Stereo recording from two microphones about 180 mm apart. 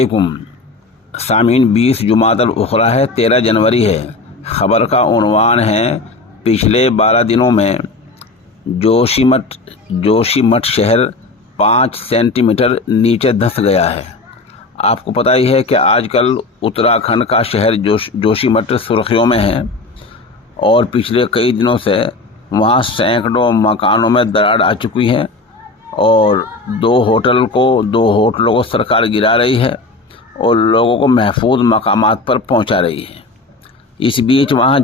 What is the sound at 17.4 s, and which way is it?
Speech, 35° left (ahead or behind).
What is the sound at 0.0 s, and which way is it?
A man's voice, 30° left (ahead or behind).